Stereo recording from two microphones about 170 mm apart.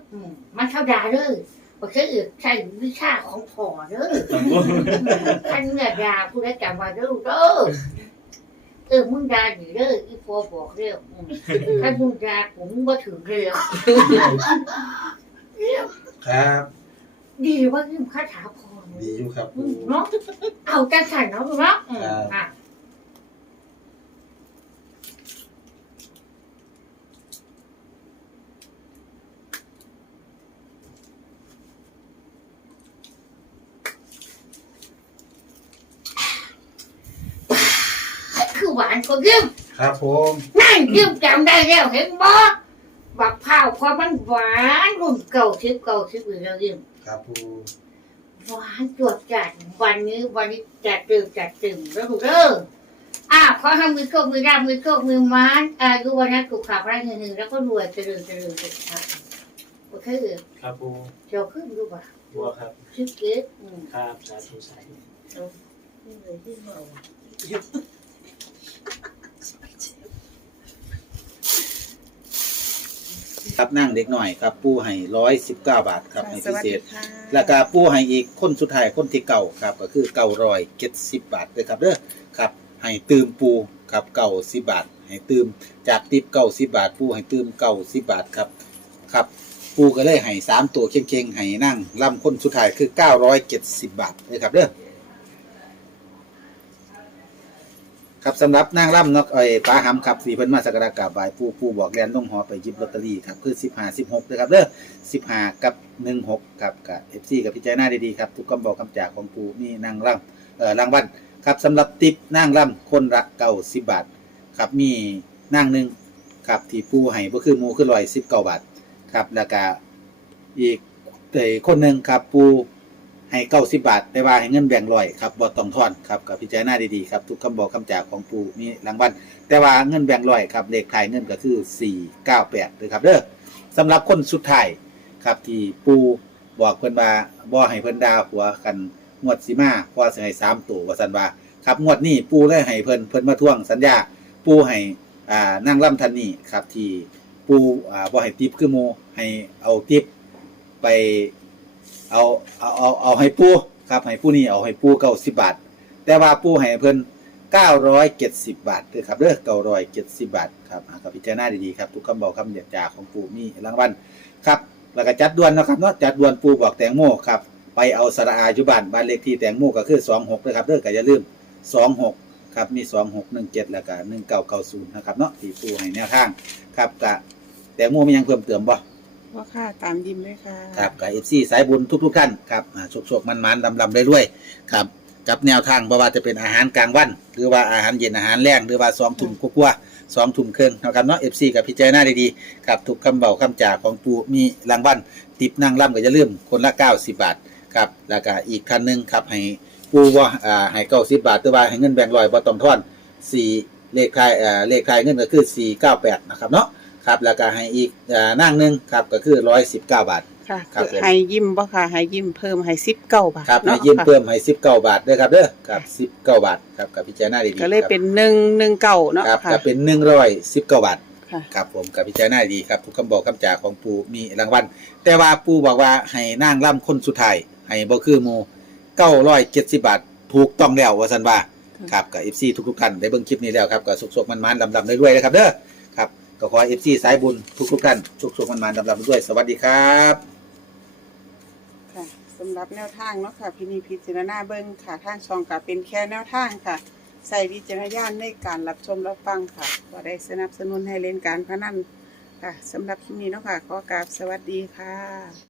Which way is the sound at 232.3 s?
40° right (ahead or behind).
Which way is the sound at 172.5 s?
60° right (ahead or behind).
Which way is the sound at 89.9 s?
40° right (ahead or behind).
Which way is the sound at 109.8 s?
60° right (ahead or behind).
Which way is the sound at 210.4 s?
15° left (ahead or behind).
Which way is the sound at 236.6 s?
60° right (ahead or behind).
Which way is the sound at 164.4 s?
60° right (ahead or behind).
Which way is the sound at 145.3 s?
65° right (ahead or behind).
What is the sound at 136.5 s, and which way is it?
A man's voice, 60° right (ahead or behind).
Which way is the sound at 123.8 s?
60° right (ahead or behind).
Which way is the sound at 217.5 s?
15° left (ahead or behind).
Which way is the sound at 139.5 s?
65° right (ahead or behind).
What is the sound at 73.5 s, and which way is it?
Speech, 75° right (ahead or behind).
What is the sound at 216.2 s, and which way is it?
A man's voice, 40° right (ahead or behind).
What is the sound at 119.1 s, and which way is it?
A man's voice, 60° right (ahead or behind).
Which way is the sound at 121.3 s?
60° right (ahead or behind).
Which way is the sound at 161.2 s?
65° right (ahead or behind).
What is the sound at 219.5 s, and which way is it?
A man's voice, 40° right (ahead or behind).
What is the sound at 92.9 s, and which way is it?
Speech, 45° right (ahead or behind).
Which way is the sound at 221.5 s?
45° right (ahead or behind).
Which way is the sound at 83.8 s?
70° right (ahead or behind).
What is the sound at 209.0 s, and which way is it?
A man's voice, 35° right (ahead or behind).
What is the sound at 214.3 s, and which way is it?
A man's voice, 40° right (ahead or behind).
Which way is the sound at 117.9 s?
75° right (ahead or behind).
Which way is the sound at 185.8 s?
50° right (ahead or behind).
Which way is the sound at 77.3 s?
80° right.